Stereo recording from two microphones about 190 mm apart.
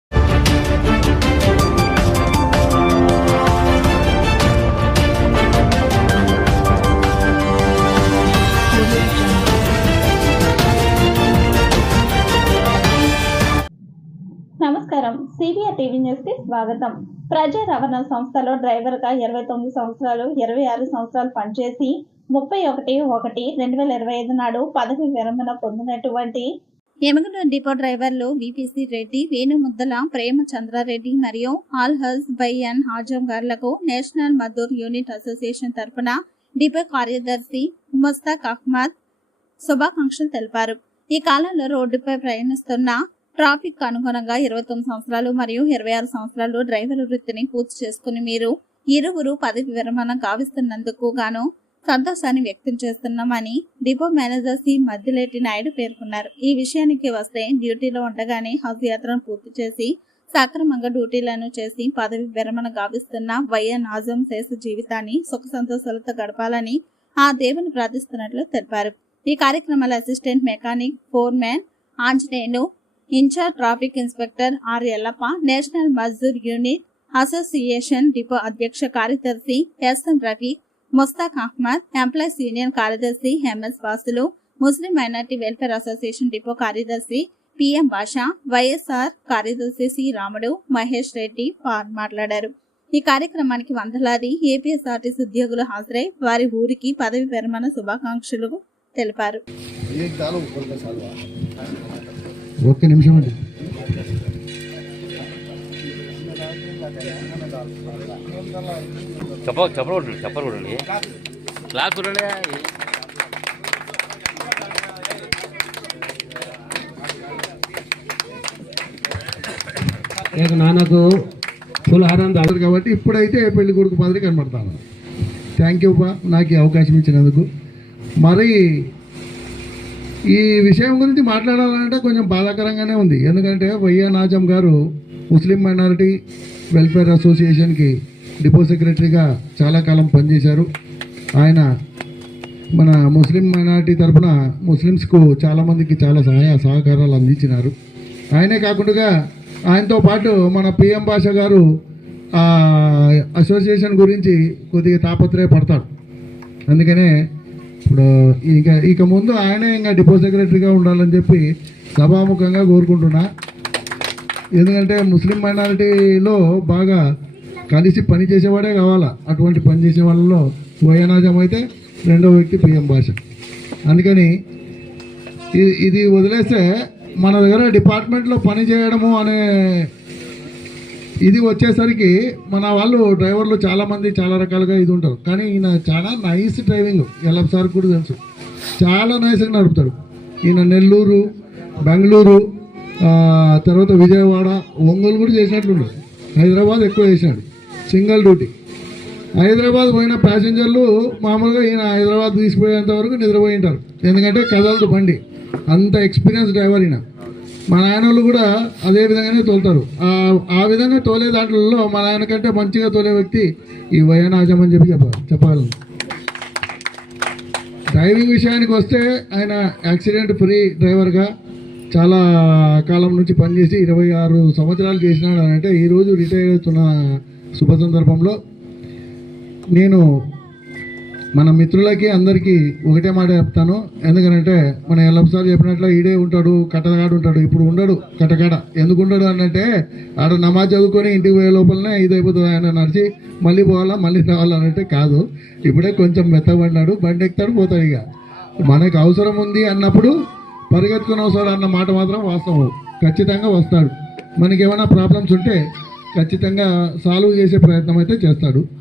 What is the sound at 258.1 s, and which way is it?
A man's voice, 5° right (ahead or behind).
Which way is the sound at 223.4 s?
5° right (ahead or behind).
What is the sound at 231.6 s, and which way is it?
Speech, 60° left (ahead or behind).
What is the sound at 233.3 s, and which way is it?
A man's voice, centre (ahead or behind).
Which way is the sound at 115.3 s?
45° left (ahead or behind).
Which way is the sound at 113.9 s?
50° left (ahead or behind).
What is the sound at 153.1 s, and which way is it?
A man's voice, 50° left (ahead or behind).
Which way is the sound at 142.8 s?
50° left (ahead or behind).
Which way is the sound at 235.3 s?
Centre (ahead or behind).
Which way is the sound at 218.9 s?
55° left (ahead or behind).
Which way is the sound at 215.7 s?
55° left (ahead or behind).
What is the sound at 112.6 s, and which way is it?
Applause, 45° left (ahead or behind).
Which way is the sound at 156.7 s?
45° left (ahead or behind).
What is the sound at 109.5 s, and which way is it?
Speech, 10° left (ahead or behind).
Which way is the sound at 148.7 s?
45° left (ahead or behind).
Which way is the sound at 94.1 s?
Centre (ahead or behind).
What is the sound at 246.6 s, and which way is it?
A man's voice, centre (ahead or behind).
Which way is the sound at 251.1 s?
Centre (ahead or behind).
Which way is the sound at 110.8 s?
40° left (ahead or behind).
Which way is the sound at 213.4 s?
Centre (ahead or behind).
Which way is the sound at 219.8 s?
5° right (ahead or behind).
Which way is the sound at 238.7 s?
Centre (ahead or behind).